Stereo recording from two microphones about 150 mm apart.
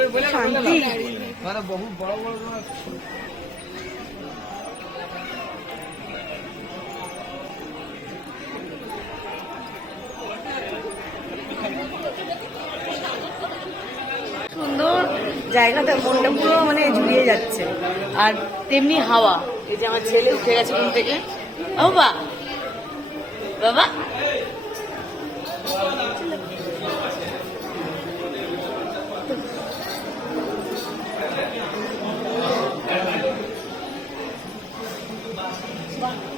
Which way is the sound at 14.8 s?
10° right (ahead or behind).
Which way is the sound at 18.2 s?
10° right (ahead or behind).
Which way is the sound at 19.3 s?
15° left (ahead or behind).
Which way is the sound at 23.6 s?
Centre (ahead or behind).